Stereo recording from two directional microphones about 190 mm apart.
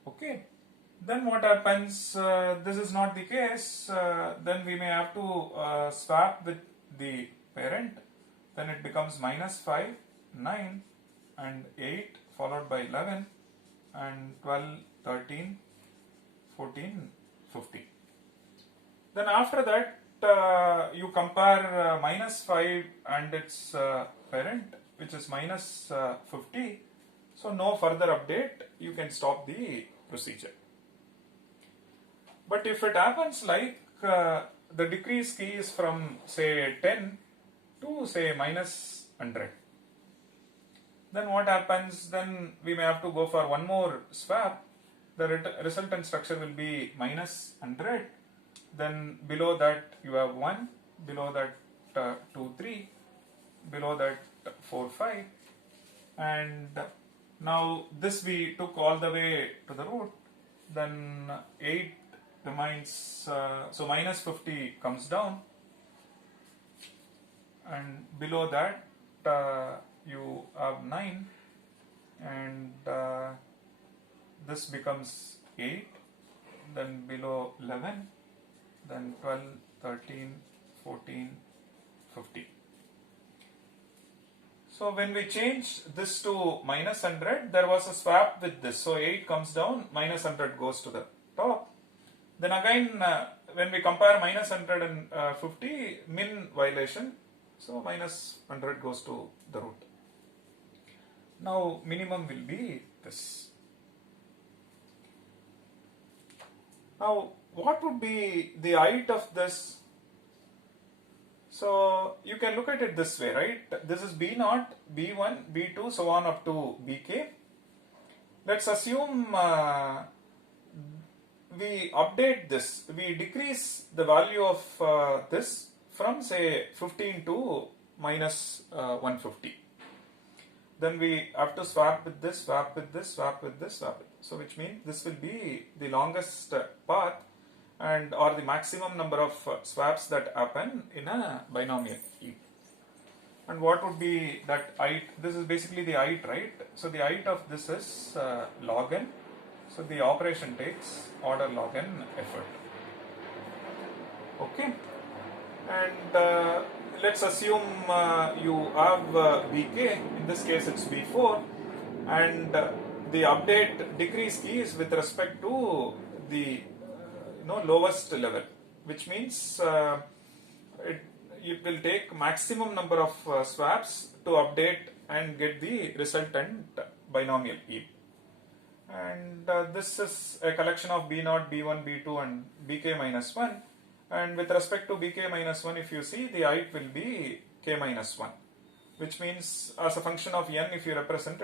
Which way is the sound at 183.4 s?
20° left (ahead or behind).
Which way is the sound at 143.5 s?
15° left (ahead or behind).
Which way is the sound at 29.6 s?
25° left (ahead or behind).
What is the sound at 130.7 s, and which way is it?
Speech, 20° left (ahead or behind).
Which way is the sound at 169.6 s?
20° left (ahead or behind).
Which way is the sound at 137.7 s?
20° left (ahead or behind).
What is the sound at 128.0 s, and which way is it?
Speech, 20° left (ahead or behind).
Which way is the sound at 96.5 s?
20° left (ahead or behind).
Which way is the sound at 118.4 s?
20° left (ahead or behind).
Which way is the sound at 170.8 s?
15° left (ahead or behind).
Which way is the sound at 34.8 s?
Centre (ahead or behind).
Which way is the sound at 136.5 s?
20° left (ahead or behind).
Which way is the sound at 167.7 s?
20° left (ahead or behind).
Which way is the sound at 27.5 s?
25° left (ahead or behind).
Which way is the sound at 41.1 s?
20° left (ahead or behind).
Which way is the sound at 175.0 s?
20° left (ahead or behind).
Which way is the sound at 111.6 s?
20° left (ahead or behind).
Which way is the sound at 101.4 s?
5° left (ahead or behind).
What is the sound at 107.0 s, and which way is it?
Speech, 20° left (ahead or behind).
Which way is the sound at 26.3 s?
5° left (ahead or behind).